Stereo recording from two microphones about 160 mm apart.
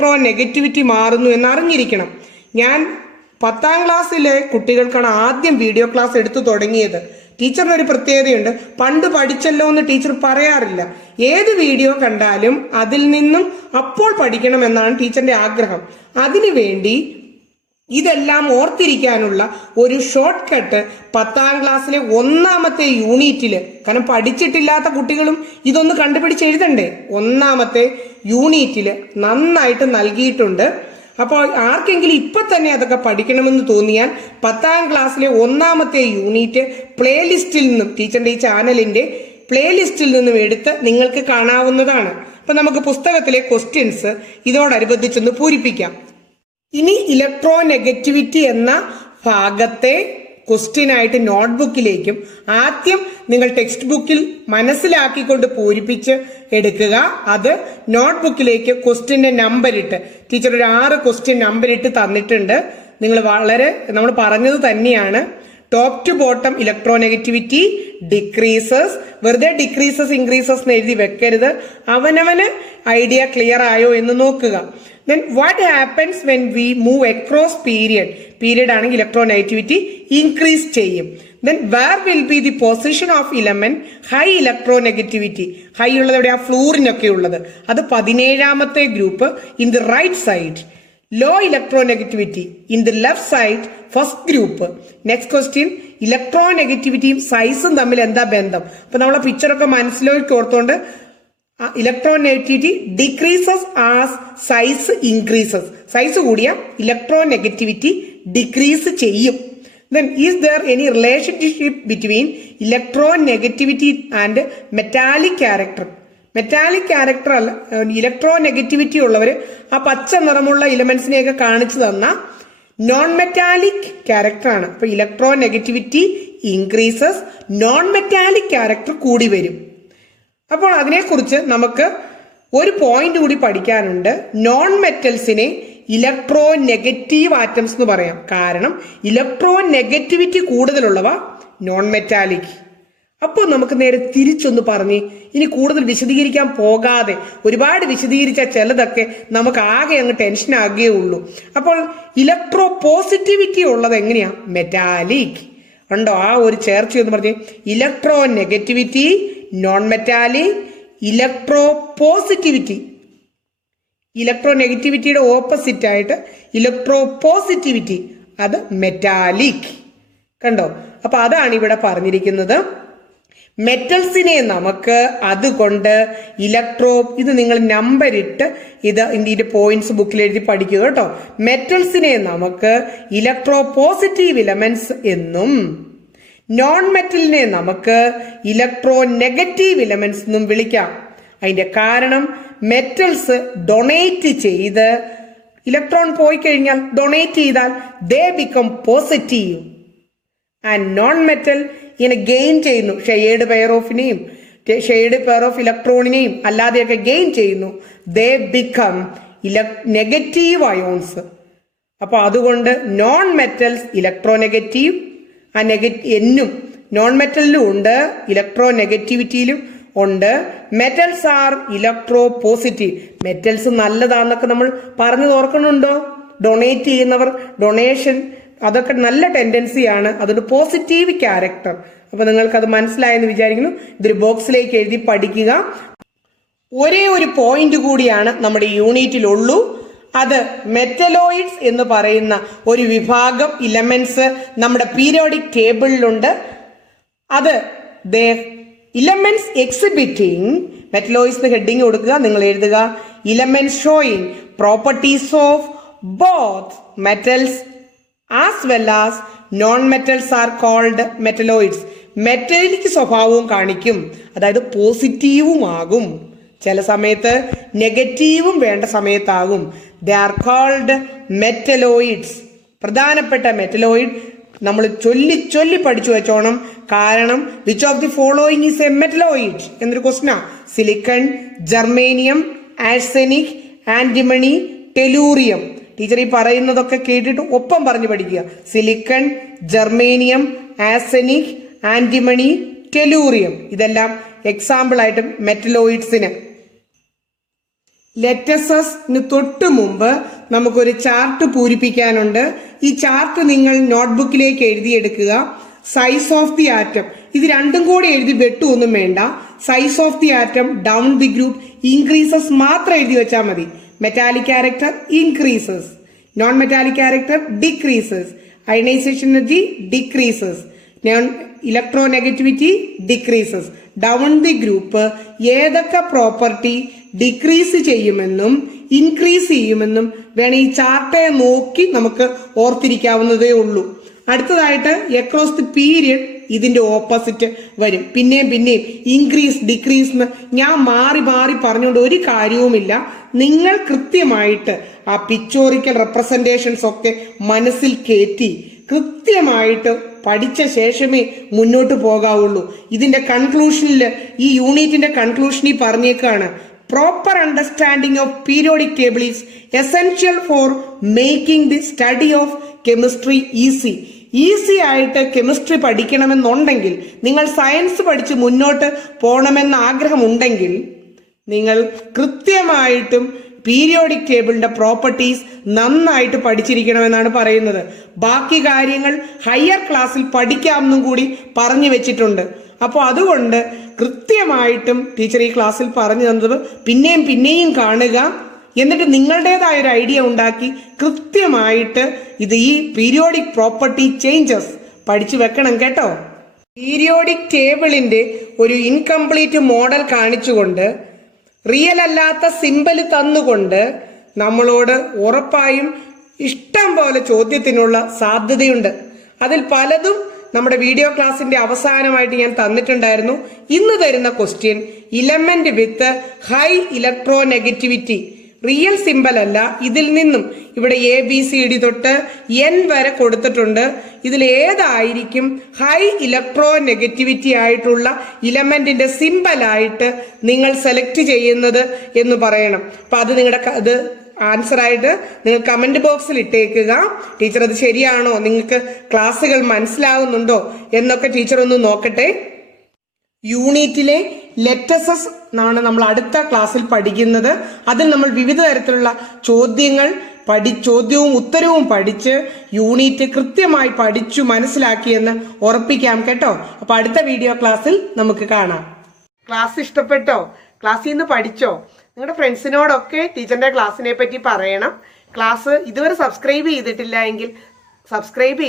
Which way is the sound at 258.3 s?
50° left (ahead or behind).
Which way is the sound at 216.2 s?
65° left (ahead or behind).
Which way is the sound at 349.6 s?
45° left (ahead or behind).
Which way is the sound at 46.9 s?
45° left (ahead or behind).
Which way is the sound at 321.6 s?
55° left (ahead or behind).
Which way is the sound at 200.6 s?
70° left (ahead or behind).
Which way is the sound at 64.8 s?
45° left (ahead or behind).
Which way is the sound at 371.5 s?
45° left (ahead or behind).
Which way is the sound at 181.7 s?
70° left (ahead or behind).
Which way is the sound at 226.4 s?
60° left (ahead or behind).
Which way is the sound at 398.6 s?
55° left (ahead or behind).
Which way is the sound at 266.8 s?
50° left (ahead or behind).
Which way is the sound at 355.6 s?
60° left (ahead or behind).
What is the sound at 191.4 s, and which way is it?
A woman's voice, 60° left (ahead or behind).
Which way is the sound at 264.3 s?
45° left (ahead or behind).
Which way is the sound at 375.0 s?
45° left (ahead or behind).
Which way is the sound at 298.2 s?
35° left (ahead or behind).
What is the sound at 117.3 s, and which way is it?
A woman's voice, 50° left (ahead or behind).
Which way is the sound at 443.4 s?
40° right (ahead or behind).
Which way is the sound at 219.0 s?
70° left (ahead or behind).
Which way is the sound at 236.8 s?
45° left (ahead or behind).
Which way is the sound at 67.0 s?
50° left (ahead or behind).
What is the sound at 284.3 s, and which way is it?
A man's voice, 60° left (ahead or behind).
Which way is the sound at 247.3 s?
45° left (ahead or behind).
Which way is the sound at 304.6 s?
50° left (ahead or behind).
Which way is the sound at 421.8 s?
90° left.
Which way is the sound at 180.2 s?
65° left (ahead or behind).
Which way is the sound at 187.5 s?
70° left (ahead or behind).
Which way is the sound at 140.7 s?
65° left (ahead or behind).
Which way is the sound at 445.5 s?
40° right (ahead or behind).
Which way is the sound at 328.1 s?
45° left (ahead or behind).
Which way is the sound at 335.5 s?
45° left (ahead or behind).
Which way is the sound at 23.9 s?
40° left (ahead or behind).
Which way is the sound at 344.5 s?
45° left (ahead or behind).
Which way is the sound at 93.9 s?
55° left (ahead or behind).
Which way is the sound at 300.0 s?
50° left (ahead or behind).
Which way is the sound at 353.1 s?
50° left (ahead or behind).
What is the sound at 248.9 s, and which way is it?
A woman's voice, 45° left (ahead or behind).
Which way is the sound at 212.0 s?
55° left (ahead or behind).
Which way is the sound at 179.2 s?
75° left (ahead or behind).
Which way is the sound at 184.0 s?
85° left.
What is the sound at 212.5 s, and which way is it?
A woman's voice, 65° left (ahead or behind).